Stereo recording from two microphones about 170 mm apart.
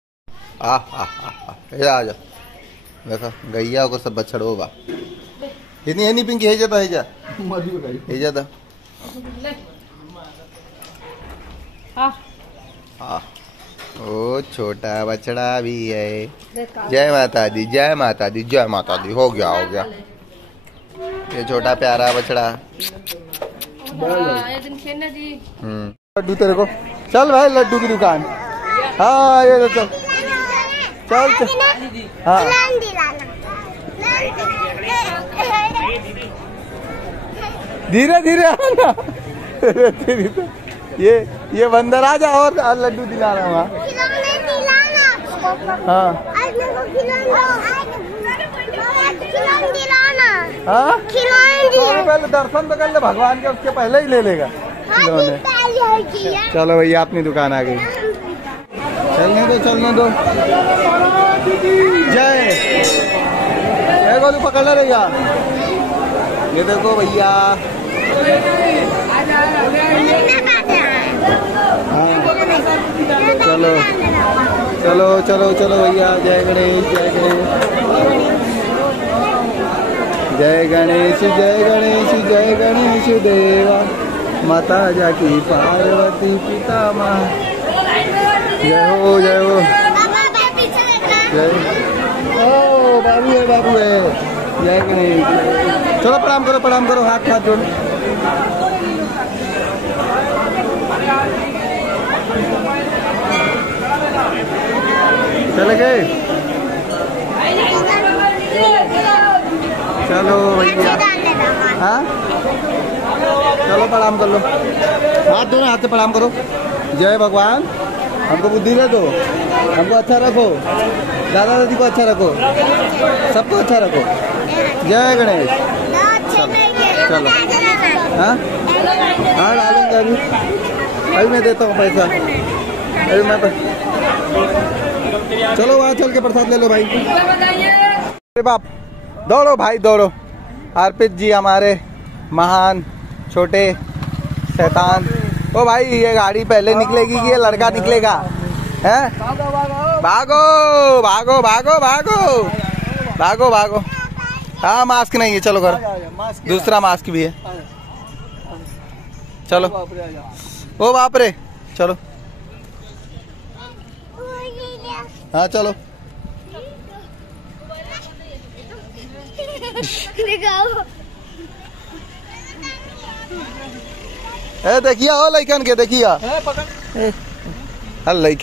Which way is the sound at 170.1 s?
50° left (ahead or behind).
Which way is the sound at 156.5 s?
5° right (ahead or behind).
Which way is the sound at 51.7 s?
10° left (ahead or behind).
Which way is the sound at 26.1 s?
15° left (ahead or behind).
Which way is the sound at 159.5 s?
5° right (ahead or behind).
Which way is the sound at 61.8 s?
70° left (ahead or behind).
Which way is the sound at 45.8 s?
5° left (ahead or behind).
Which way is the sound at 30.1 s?
45° right (ahead or behind).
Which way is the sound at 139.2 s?
10° left (ahead or behind).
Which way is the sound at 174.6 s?
30° right (ahead or behind).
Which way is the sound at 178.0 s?
15° right (ahead or behind).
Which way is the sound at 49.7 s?
5° right (ahead or behind).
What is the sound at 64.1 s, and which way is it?
A man's voice, 30° left (ahead or behind).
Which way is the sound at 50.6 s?
10° left (ahead or behind).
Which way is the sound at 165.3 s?
30° left (ahead or behind).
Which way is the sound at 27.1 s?
Centre (ahead or behind).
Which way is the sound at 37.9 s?
10° right (ahead or behind).